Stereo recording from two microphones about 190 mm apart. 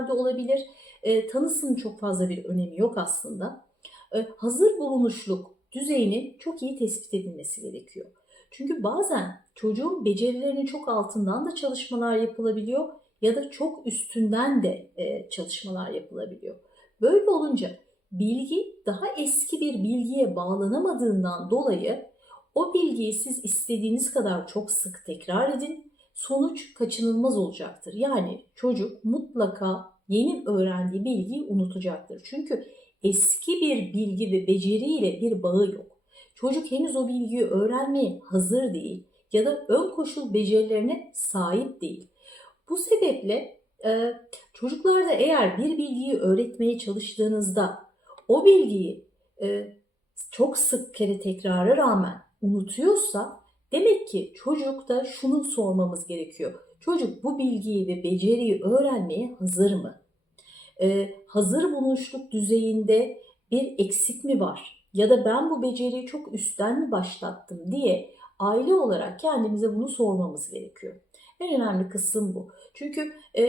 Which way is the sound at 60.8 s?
15° left (ahead or behind).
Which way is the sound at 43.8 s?
15° left (ahead or behind).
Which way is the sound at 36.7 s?
10° left (ahead or behind).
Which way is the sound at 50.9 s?
10° left (ahead or behind).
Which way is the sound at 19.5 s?
15° left (ahead or behind).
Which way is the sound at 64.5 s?
10° left (ahead or behind).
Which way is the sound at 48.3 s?
15° left (ahead or behind).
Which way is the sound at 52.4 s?
Centre (ahead or behind).